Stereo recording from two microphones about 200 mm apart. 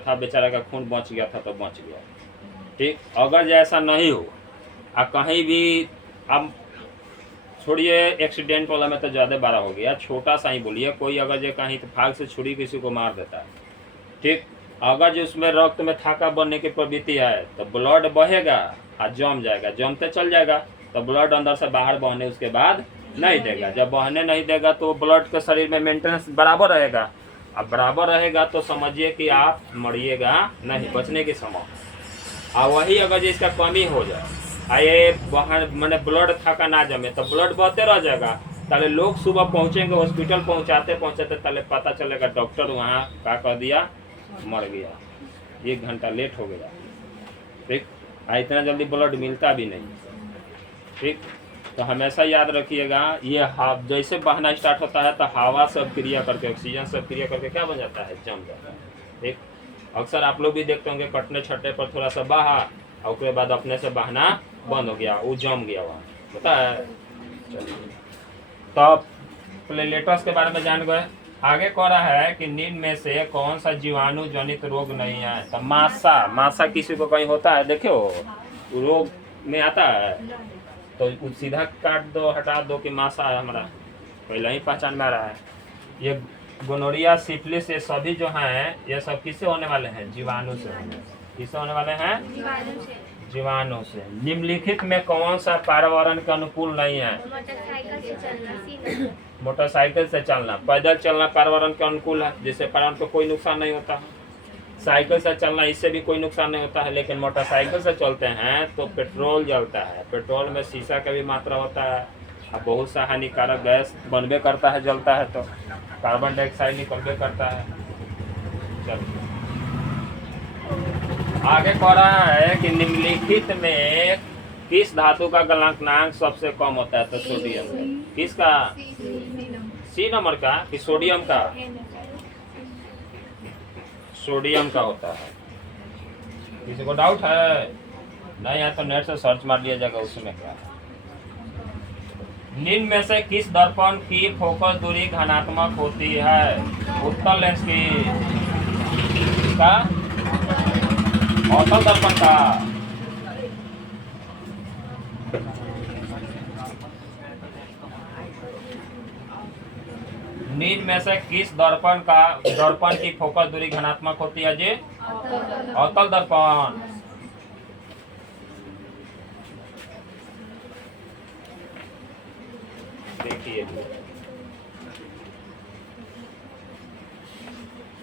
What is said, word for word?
था बेचारा का खून बच गया था तो बच गया। ठीक, अगर जैसा नहीं हो आ कहीं भी अब छोड़िए एक्सीडेंट वाला में तो ज़्यादा बड़ा हो गया, छोटा सा ही बोलिए, कोई अगर जो कहीं इत्तेफाक से छुरी किसी को मार देता है, ठीक, अगर जो उसमें रक्त में थाका बनने की प्रवृत्ति है तो ब्लड बहेगा और जम जाएगा, जमते चल जाएगा तो ब्लड अंदर से बाहर बहने उसके बाद नहीं देगा। जब बहने नहीं देगा तो ब्लड के शरीर में मेंटेनेंस बराबर रहेगा, अब बराबर रहेगा तो समझिए कि आप मरिएगा नहीं, बचने की संभावना। और वही अगर इसका कमी हो जाए आए वहाँ मैंने ब्लड थाका ना जमे तो ब्लड बहते रह जाएगा, ताले लोग सुबह पहुँचेंगे हॉस्पिटल, पहुँचाते पहुँचाते ताले पता चलेगा डॉक्टर वहाँ क्या कर दिया, मर गया, एक घंटा लेट हो गया। ठीक, इतना जल्दी ब्लड मिलता भी नहीं। ठीक, तो हमेशा याद रखिएगा ये हाफ जैसे बहना स्टार्ट होता है तो हवा सब क्रिया करके, ऑक्सीजन सब क्रिया करके क्या बन जाता है, जम जाता है। ठीक, अक्सर आप लोग भी देखते होंगे कटने छट्टे पर थोड़ा सा बहा और उसके बाद अपने से बहना बंद हो गया, वो जम गया वहाँ, पता है। चलिए, तो प्लेटलेट्स के बारे में जान गए। आगे कह रहा है कि निम्न में से कौन सा जीवाणु जनित रोग नहीं है, तो मासा, मासा किसी को कहीं होता है, देखो रोग में आता है तो सीधा काट दो, हटा दो कि मासा है, हमारा पहले ही पहचान में आ रहा है। ये गोनोरिया, सिफिलिस, ये सभी जो हैं ये सब किससे होने वाले हैं, जीवाणु से। किससे होने वाले हैं, जीवाणु से। निम्नलिखित में कौन सा पर्यावरण के अनुकूल नहीं है, मोटरसाइकिल से चलना, पैदल चलना पर्यावरण के अनुकूल है, जिससे पर्यावरण को कोई नुकसान नहीं होता है। साइकिल से चलना, इससे भी कोई नुकसान नहीं होता है, लेकिन मोटरसाइकिल से चलते हैं तो पेट्रोल जलता है, पेट्रोल में शीशा का भी मात्रा होता है और बहुत सा हानिकारक गैस बनबे करता है, जलता है तो कार्बन डाइऑक्साइड निकलबे करता है। चलिए आगे कह रहा है कि निम्नलिखित में किस धातु का गलनांक सबसे कम होता है, तो सोडियम। किसका, सी नंबर का कि सोडियम का, सोडियम का होता है। किसी को डाउट है, नहीं है तो नेट से सर्च मार लिया जाएगा उसमें क्या है। निम्न में से किस दर्पण की फोकस दूरी घनात्मक होती है, उत्तल लेंस की, का अवतल दर्पण का, निम्न में से किस दर्पण का दर्पण की फोकस दूरी घनात्मक होती है जी, अवतल दर्पण। देखिए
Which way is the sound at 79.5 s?
45° left (ahead or behind).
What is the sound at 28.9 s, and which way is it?
Speech, 40° left (ahead or behind).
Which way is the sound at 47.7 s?
40° left (ahead or behind).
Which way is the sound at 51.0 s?
35° left (ahead or behind).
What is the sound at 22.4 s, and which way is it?
Speech, 40° left (ahead or behind).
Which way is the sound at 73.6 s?
25° right (ahead or behind).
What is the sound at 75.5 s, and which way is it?
A man's voice, 30° right (ahead or behind).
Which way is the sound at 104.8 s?
30° left (ahead or behind).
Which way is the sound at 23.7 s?
40° left (ahead or behind).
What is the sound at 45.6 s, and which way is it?
A man's voice, 35° left (ahead or behind).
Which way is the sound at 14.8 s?
40° left (ahead or behind).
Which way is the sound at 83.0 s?
35° left (ahead or behind).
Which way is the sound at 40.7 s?
40° left (ahead or behind).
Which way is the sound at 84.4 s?
30° left (ahead or behind).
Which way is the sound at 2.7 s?
40° left (ahead or behind).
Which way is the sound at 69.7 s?
30° right (ahead or behind).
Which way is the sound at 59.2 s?
40° left (ahead or behind).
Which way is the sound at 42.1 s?
40° left (ahead or behind).